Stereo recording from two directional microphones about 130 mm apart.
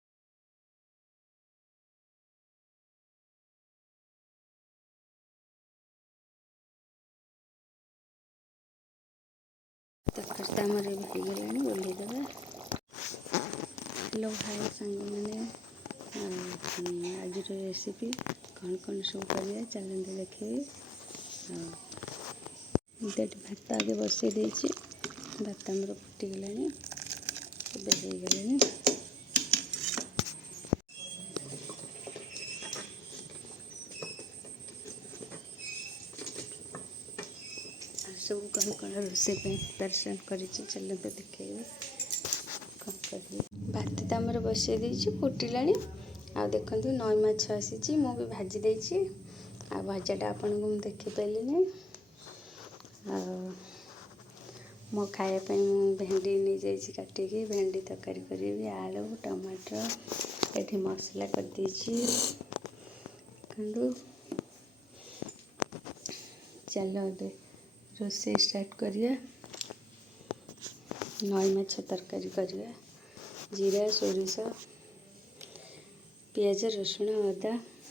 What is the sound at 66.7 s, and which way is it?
A woman's voice, 30° right (ahead or behind).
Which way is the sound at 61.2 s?
Centre (ahead or behind).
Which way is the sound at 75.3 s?
15° right (ahead or behind).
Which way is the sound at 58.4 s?
Centre (ahead or behind).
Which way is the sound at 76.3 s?
10° right (ahead or behind).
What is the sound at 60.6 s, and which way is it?
Speech, 15° right (ahead or behind).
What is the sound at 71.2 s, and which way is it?
Speech, 10° right (ahead or behind).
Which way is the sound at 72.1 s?
Centre (ahead or behind).